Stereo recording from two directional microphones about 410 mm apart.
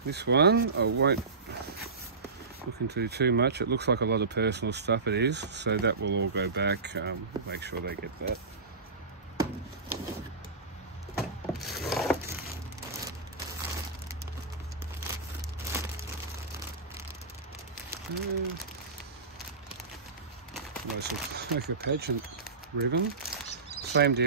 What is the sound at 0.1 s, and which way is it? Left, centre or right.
Speech, right.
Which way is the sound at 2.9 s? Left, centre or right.
Right.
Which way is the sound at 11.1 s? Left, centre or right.
Centre.